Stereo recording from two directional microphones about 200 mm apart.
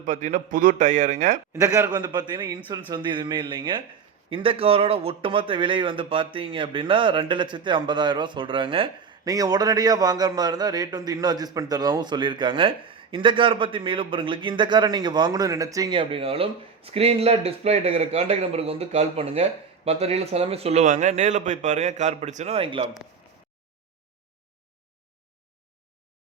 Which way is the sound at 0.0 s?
40° right (ahead or behind).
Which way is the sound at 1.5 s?
15° right (ahead or behind).